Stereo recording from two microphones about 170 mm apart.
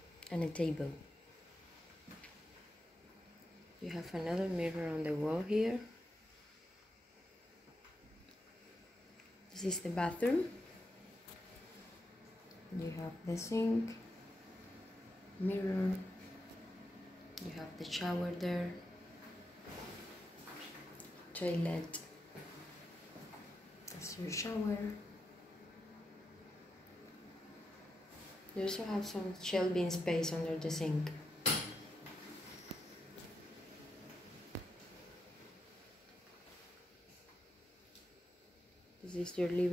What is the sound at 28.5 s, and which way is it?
A woman's voice, 5° left (ahead or behind).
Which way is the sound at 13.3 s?
15° left (ahead or behind).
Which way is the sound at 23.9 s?
15° left (ahead or behind).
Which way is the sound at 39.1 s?
5° left (ahead or behind).